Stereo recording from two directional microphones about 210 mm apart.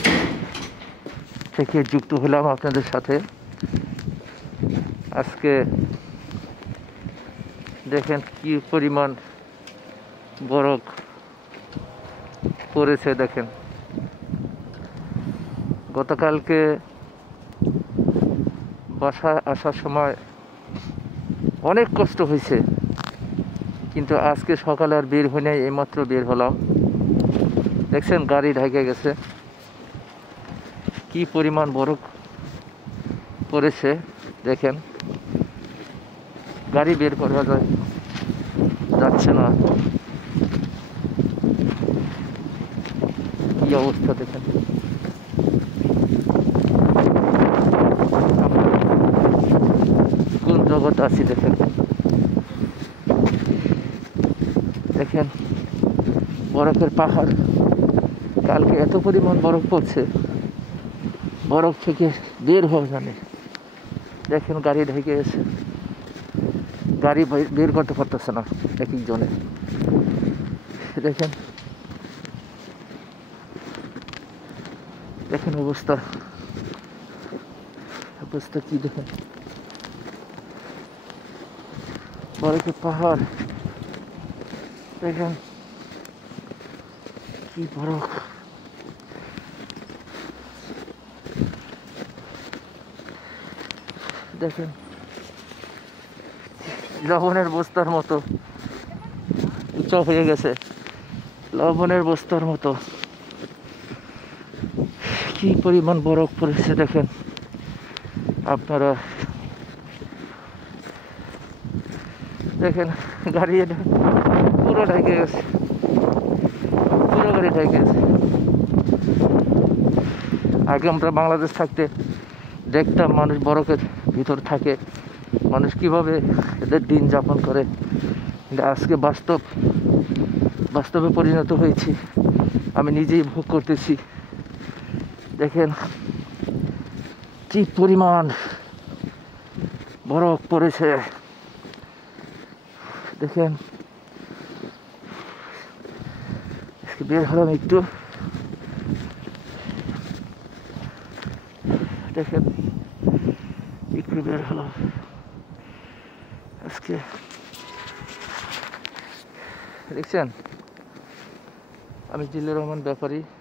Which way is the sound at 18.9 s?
5° right (ahead or behind).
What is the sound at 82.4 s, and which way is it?
Speech, 15° right (ahead or behind).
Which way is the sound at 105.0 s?
10° right (ahead or behind).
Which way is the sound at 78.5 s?
15° right (ahead or behind).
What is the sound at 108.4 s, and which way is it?
Speech, 5° right (ahead or behind).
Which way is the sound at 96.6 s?
15° right (ahead or behind).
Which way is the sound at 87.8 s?
15° right (ahead or behind).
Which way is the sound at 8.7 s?
15° right (ahead or behind).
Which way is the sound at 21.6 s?
5° right (ahead or behind).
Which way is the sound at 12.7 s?
10° right (ahead or behind).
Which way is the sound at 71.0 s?
15° right (ahead or behind).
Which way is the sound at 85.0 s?
10° right (ahead or behind).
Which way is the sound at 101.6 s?
10° right (ahead or behind).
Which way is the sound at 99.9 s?
15° right (ahead or behind).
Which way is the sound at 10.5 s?
10° right (ahead or behind).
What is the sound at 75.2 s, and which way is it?
Speech, 5° right (ahead or behind).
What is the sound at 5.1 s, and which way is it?
Speech, 10° right (ahead or behind).